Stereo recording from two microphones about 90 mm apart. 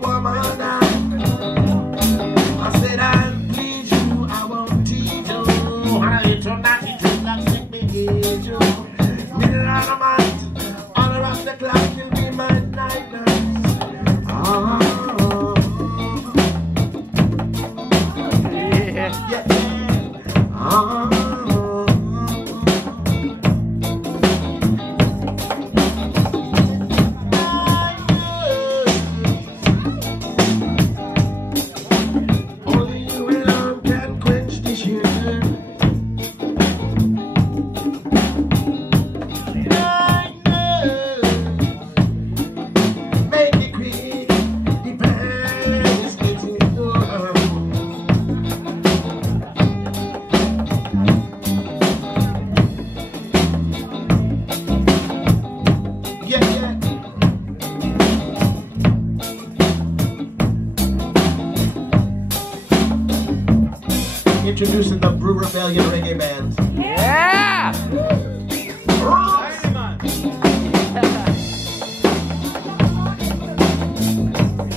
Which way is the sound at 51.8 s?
15° right (ahead or behind).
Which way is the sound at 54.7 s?
20° right (ahead or behind).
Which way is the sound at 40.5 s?
20° right (ahead or behind).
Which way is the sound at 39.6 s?
20° left (ahead or behind).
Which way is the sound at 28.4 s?
20° left (ahead or behind).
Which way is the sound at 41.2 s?
20° left (ahead or behind).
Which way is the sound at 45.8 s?
20° left (ahead or behind).